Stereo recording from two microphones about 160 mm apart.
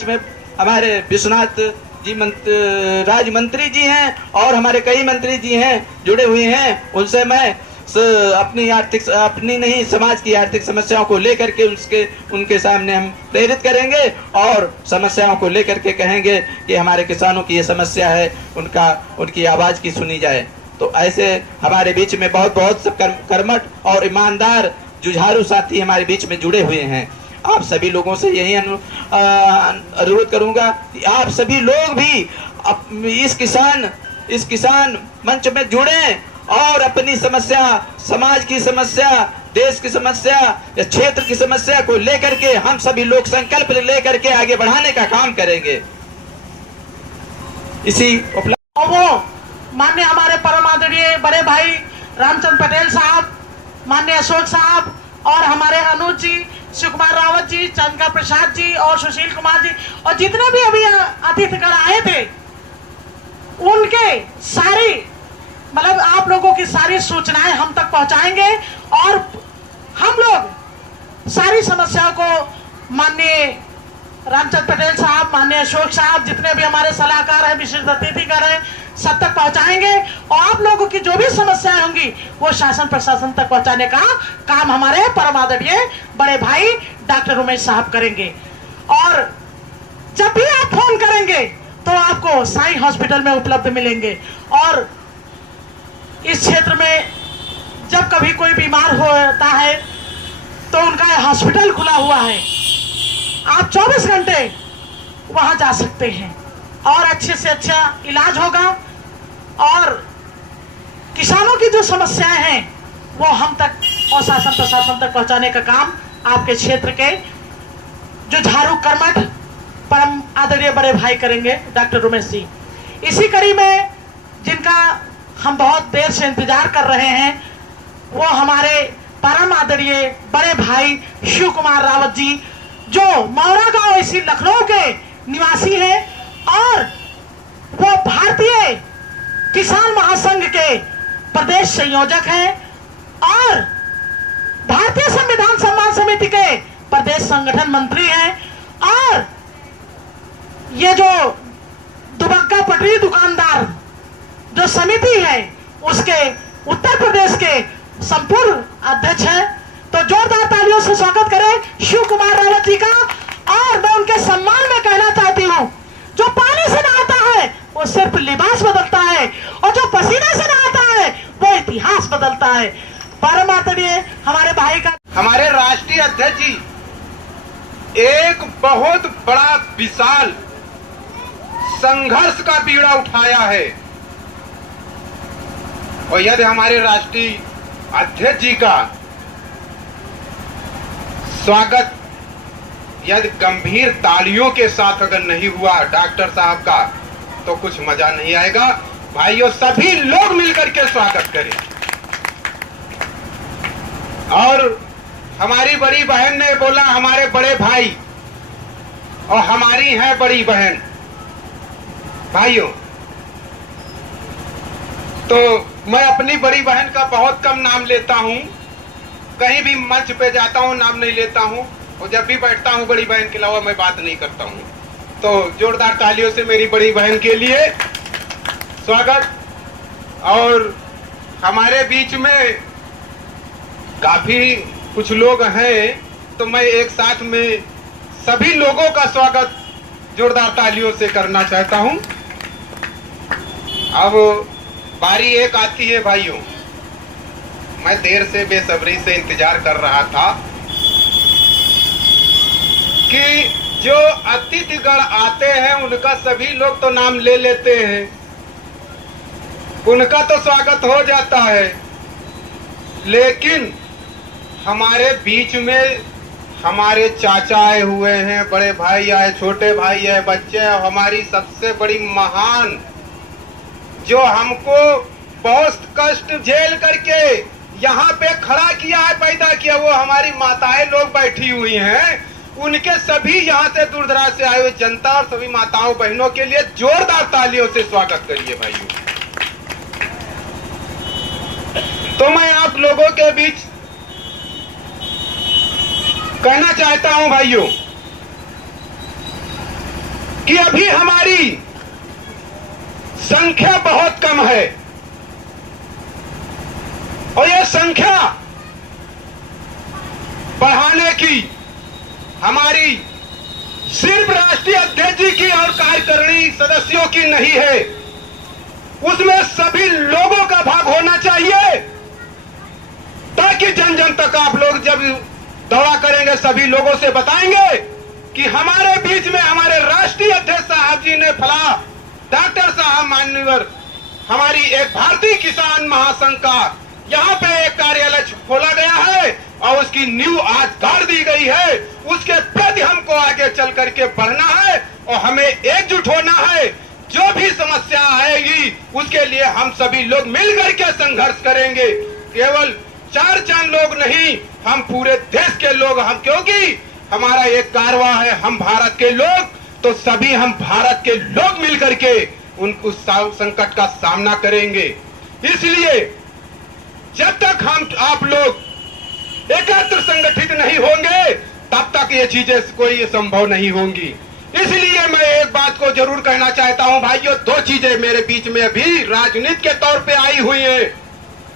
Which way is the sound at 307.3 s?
60° right (ahead or behind).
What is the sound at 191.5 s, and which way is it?
Speech, 60° right (ahead or behind).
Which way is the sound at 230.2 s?
55° right (ahead or behind).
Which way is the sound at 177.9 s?
55° right (ahead or behind).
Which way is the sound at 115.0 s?
60° right (ahead or behind).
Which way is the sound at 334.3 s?
60° right (ahead or behind).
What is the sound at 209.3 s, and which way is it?
Speech, 60° right (ahead or behind).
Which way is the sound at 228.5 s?
60° right (ahead or behind).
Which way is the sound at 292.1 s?
55° right (ahead or behind).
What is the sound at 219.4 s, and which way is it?
A man's voice, 65° right (ahead or behind).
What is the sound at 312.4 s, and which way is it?
A man's voice, 60° right (ahead or behind).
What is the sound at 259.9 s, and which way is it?
Speech, 65° right (ahead or behind).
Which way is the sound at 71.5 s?
60° right (ahead or behind).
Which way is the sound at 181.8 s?
60° right (ahead or behind).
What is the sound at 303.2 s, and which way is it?
A man's voice, 60° right (ahead or behind).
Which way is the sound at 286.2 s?
65° right (ahead or behind).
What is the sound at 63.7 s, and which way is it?
A man's voice, 60° right (ahead or behind).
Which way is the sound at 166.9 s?
45° right (ahead or behind).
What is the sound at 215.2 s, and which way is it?
A man's voice, 65° right (ahead or behind).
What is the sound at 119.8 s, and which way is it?
A woman's voice, 60° right (ahead or behind).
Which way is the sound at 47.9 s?
70° right (ahead or behind).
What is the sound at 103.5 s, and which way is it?
A woman's voice, 60° right (ahead or behind).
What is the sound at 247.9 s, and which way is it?
Speech, 60° right (ahead or behind).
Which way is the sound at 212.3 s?
65° right (ahead or behind).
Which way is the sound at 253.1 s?
60° right (ahead or behind).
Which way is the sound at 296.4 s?
60° right (ahead or behind).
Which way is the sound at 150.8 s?
60° right (ahead or behind).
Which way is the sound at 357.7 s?
65° right (ahead or behind).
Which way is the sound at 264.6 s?
60° right (ahead or behind).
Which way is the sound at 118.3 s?
60° right (ahead or behind).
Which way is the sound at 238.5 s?
65° right (ahead or behind).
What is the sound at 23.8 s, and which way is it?
Speech, 70° right (ahead or behind).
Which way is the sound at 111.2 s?
60° right (ahead or behind).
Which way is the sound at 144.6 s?
60° right (ahead or behind).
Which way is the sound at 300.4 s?
60° right (ahead or behind).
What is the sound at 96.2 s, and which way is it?
A man's voice, 60° right (ahead or behind).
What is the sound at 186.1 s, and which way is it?
A man's voice, 60° right (ahead or behind).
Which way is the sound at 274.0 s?
60° right (ahead or behind).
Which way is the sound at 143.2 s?
60° right (ahead or behind).